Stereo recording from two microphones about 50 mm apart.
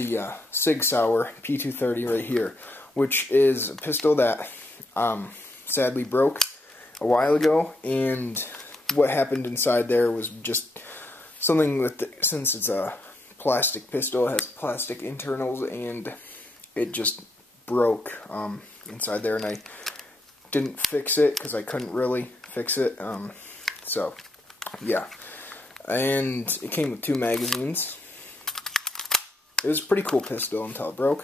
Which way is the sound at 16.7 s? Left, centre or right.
Left.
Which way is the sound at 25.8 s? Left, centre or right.
Left.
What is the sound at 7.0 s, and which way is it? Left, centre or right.
Speech, left.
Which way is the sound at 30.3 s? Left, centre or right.
Left.